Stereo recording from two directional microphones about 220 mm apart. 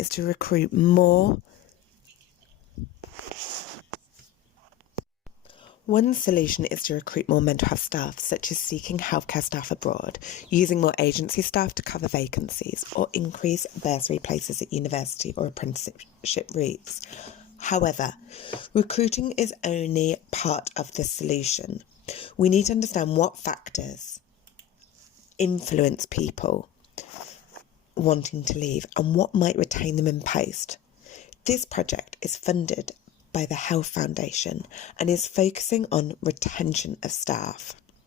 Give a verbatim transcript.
is to recruit more. One solution is to recruit more mental health staff, such as seeking healthcare staff abroad, using more agency staff to cover vacancies, or increase bursary places at university or apprenticeship routes. However, recruiting is only part of the solution. We need to understand what factors influence people wanting to leave and what might retain them in post. This project is funded by the Health Foundation and is focusing on retention of staff.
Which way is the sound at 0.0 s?
45° left (ahead or behind).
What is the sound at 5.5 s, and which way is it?
Speech, 30° left (ahead or behind).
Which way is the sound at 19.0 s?
30° left (ahead or behind).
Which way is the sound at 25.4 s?
30° left (ahead or behind).